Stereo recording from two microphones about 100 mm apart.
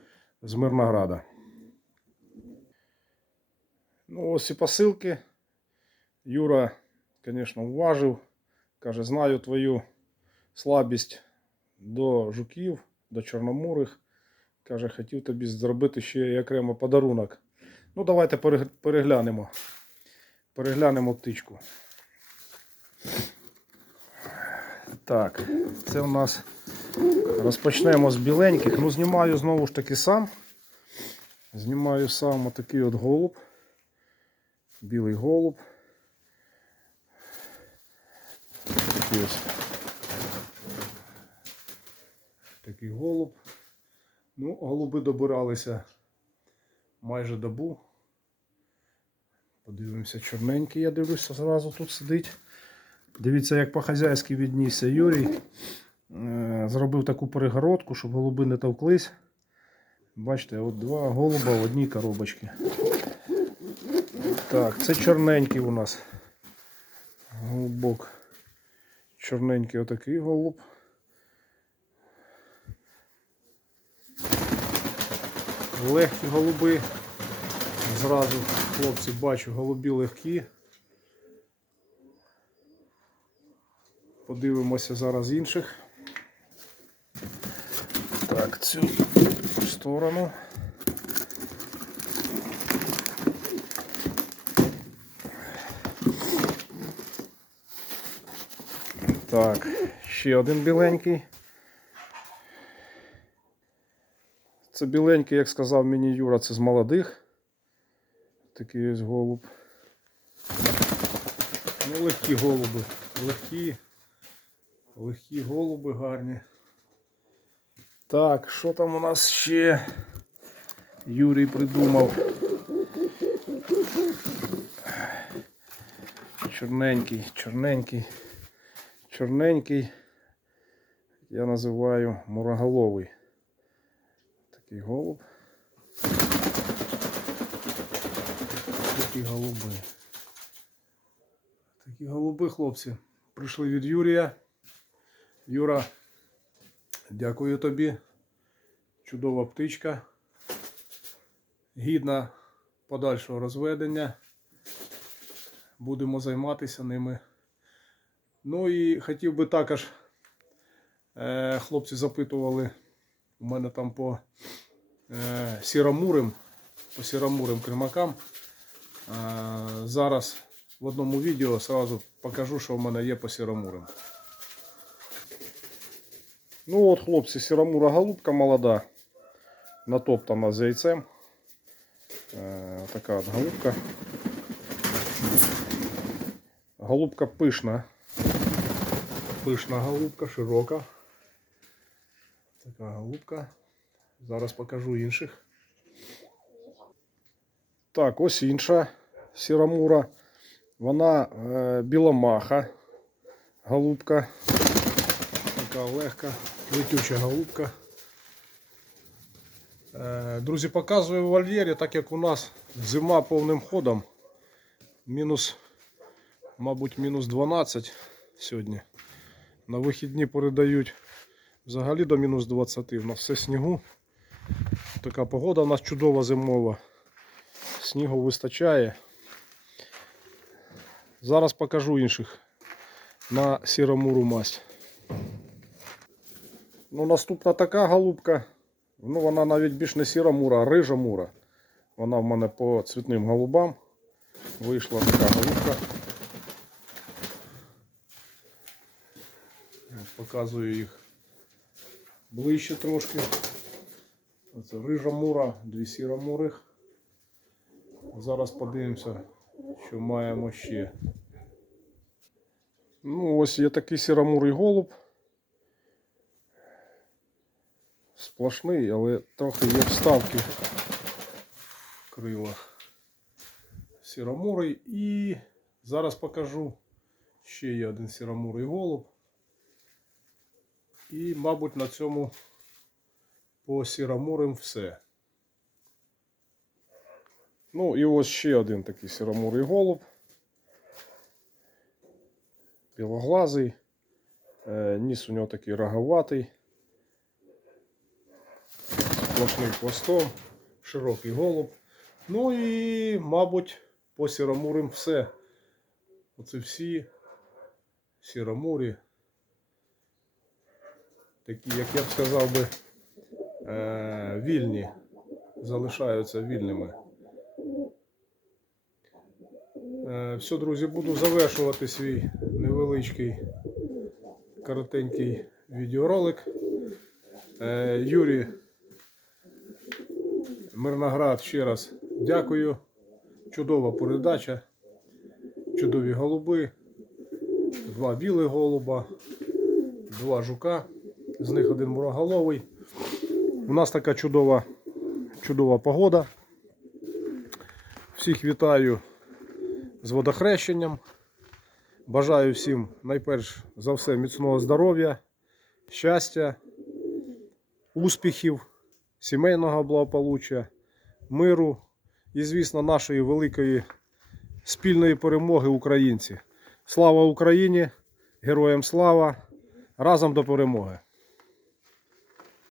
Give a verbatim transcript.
з Мирнограда. Ну, ось і посилки. Юра, звісно, уважив. Каже, знаю твою слабість до жуків, до чорноморих. Каже, хотів тобі зробити ще й окремо подарунок. Ну, давайте переглянемо. Переглянемо птичку. Так, це у нас розпочнемо з біленьких. Ну, знімаю знову ж таки сам. Знімаю сам отакий от голуб. Білий голуб. Такий ось. Такий голуб. Ну, голуби добиралися майже добу. Подивимося, чорненький, я дивлюся, зразу тут сидить. Дивіться, як по-хазяйськи віднісся Юрій. Зробив таку перегородку, щоб голуби не товклись. Бачите, от два голуба в одній коробочці. Так, це чорненький у нас голубок. Чорненький отакий голуб. Легкі голуби. Зразу, хлопці, бачу, голубі легкі. Подивимося зараз інших. Так, цю сторону. Так, ще один біленький. Це біленький, як сказав мені Юра, це з молодих. Такий ось голуб. Ну, легкі голуби. Легкі. Легкі голуби гарні. Так, що там у нас ще Юрій придумав? Чорненький, чорненький, чорненький. Я називаю мураголовий. Такий голуб. Такі голуби. Такі голуби, хлопці, прийшли від Юрія. Юра, дякую тобі. Чудова птичка. Гідна подальшого розведення. Будемо займатися ними. Ну і хотів би також, е, хлопці запитували у мене там по е, сіромурим, по сіромурим кримакам. Е, зараз в одному відео сразу покажу, що в мене є по сіромурим. Ну от, хлопці, сіромура голубка молода, натоптана з яйцем. Е, така от голубка. Голубка пишна. Пишна голубка, широка. Така голубка. Зараз покажу інших. Так, ось інша сірамура. Вона е, біломаха голубка. Така легка, летюча голубка. Е, друзі, показую в вольєрі, так як у нас зима повним ходом. Мінус, мабуть, мінус дванадцять сьогодні. На вихідні передають взагалі до мінус двадцяти. У нас все снігу. Така погода у нас чудова зимова. Снігу вистачає. Зараз покажу інших на сірамуру масть. Ну, наступна така голубка. Ну, вона навіть більш не сірамура, а рижа мура. Вона в мене по цвітним голубам. Вийшла така голубка. Показую їх ближче трошки. Це рижа мура, дві сірамурих. Зараз подивимося, що маємо ще. Ну, ось є такий сірамурий голуб. Сплошний, але трохи є вставки в крилах. Сірамурий. І зараз покажу, ще є один сірамурий голуб. І, мабуть, на цьому по сірамурим все. Ну і ось ще один такий сірамурий голуб. Білоглазий. Ніс у нього такий роговатий. Сплошним хвостом. Широкий голуб. Ну і, мабуть, по сірамурим все. Оце всі сірамурі. Такі, як я б сказав би, вільні. Залишаються вільними. Все, друзі, буду завершувати свій невеличкий, коротенький відеоролик. Юрій Мирноград, ще раз дякую. Чудова передача. Чудові голуби. Два білих голуба. Два жука. З них один муроголовий. У нас така чудова, чудова погода. Всіх вітаю з водохрещенням. Бажаю всім найперш за все міцного здоров'я, щастя, успіхів, сімейного благополуччя, миру і, звісно, нашої великої спільної перемоги українці. Слава Україні! Героям слава! Разом до перемоги!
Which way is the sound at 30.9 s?
40° left (ahead or behind).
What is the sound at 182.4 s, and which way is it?
Speech, 10° left (ahead or behind).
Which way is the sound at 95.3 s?
25° left (ahead or behind).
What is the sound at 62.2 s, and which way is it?
Pigeon, centre (ahead or behind).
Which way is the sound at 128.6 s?
10° left (ahead or behind).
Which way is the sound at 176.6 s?
10° left (ahead or behind).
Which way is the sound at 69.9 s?
10° left (ahead or behind).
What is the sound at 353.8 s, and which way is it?
Speech, 20° left (ahead or behind).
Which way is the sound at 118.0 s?
55° left (ahead or behind).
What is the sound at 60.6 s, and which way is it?
Speech, 10° right (ahead or behind).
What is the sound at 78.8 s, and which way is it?
Speech, centre (ahead or behind).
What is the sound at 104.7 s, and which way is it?
Speech, 15° left (ahead or behind).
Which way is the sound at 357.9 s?
Centre (ahead or behind).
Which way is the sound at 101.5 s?
5° left (ahead or behind).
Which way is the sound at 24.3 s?
20° left (ahead or behind).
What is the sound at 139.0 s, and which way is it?
Speech, centre (ahead or behind).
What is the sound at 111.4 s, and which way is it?
Bird, 20° left (ahead or behind).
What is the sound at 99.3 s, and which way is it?
Speech, 5° left (ahead or behind).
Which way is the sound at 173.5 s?
15° left (ahead or behind).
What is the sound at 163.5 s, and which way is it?
Speech, 5° left (ahead or behind).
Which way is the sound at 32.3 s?
40° left (ahead or behind).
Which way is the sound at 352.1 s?
5° left (ahead or behind).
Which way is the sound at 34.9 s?
20° left (ahead or behind).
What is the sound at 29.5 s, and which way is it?
Speech, 40° left (ahead or behind).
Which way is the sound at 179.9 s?
15° left (ahead or behind).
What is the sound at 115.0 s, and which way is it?
Speech, centre (ahead or behind).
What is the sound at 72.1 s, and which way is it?
Wheeze, 15° left (ahead or behind).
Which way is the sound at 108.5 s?
5° left (ahead or behind).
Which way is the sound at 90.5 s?
35° left (ahead or behind).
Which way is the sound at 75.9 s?
Centre (ahead or behind).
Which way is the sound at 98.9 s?
15° left (ahead or behind).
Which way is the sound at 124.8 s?
10° left (ahead or behind).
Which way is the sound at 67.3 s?
20° left (ahead or behind).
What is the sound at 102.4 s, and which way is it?
Snort, 5° left (ahead or behind).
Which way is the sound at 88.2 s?
45° left (ahead or behind).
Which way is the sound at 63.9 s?
5° left (ahead or behind).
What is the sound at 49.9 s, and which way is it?
Speech, 15° left (ahead or behind).